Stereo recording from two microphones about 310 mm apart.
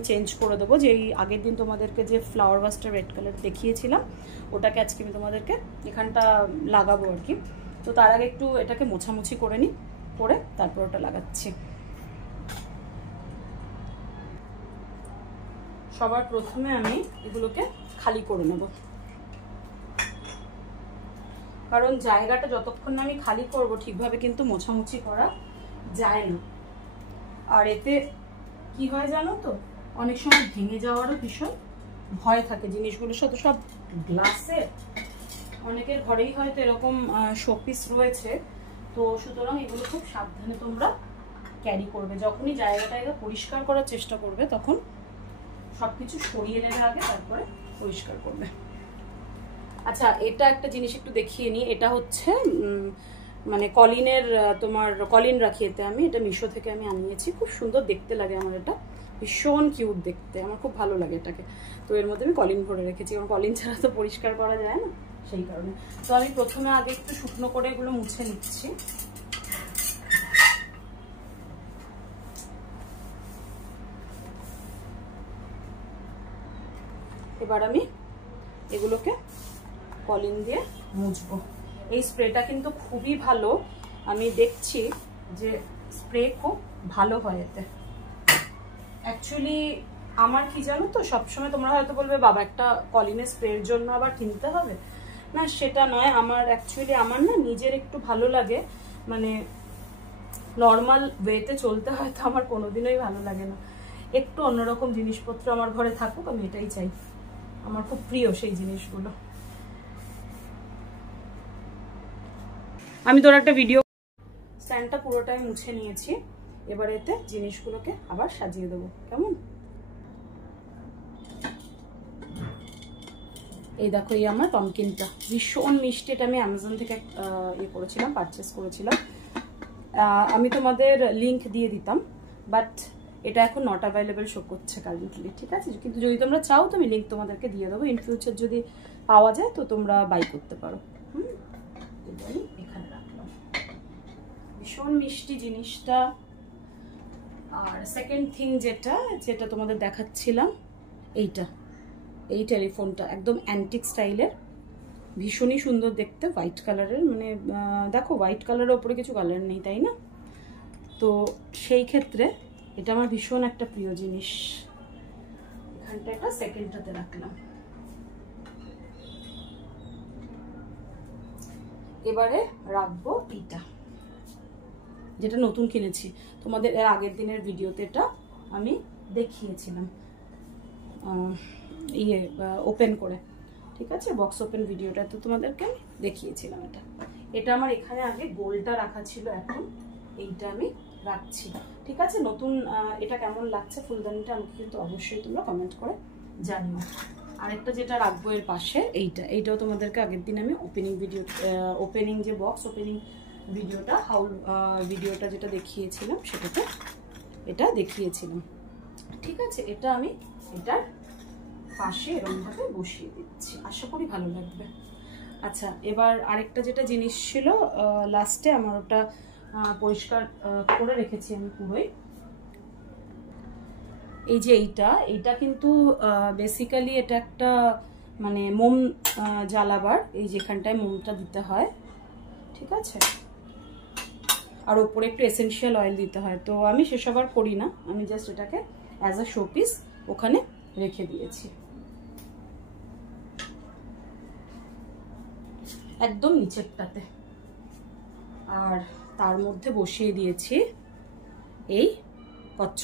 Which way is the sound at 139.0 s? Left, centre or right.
Centre.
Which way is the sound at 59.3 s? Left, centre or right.
Centre.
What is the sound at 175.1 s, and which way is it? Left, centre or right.
A woman's voice, centre.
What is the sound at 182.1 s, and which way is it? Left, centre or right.
Speech, right.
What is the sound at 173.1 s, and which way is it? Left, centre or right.
A woman's voice, centre.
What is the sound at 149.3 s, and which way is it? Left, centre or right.
A woman's voice, right.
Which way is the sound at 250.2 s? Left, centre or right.
Right.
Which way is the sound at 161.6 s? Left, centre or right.
Right.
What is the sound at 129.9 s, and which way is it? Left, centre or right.
Speech, centre.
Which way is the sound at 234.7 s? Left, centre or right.
Centre.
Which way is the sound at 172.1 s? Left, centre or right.
Centre.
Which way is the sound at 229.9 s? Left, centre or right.
Centre.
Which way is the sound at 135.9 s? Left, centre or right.
Centre.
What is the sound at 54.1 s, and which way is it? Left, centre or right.
Speech, centre.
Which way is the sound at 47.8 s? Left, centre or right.
Right.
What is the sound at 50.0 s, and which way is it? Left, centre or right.
Speech, centre.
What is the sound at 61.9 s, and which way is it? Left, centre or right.
Speech, centre.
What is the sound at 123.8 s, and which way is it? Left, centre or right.
Speech, centre.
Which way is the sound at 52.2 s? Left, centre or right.
Centre.